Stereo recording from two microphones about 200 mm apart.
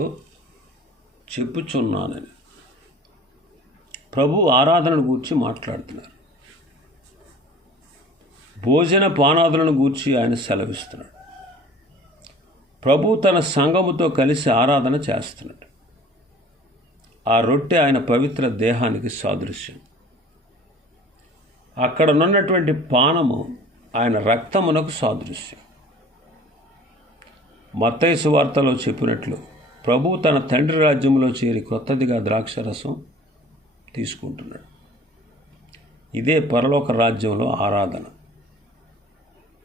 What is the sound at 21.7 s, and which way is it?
A man's voice, 35° right (ahead or behind).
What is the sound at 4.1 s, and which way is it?
Speech, 20° right (ahead or behind).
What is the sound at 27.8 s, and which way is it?
Speech, 25° right (ahead or behind).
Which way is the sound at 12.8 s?
25° right (ahead or behind).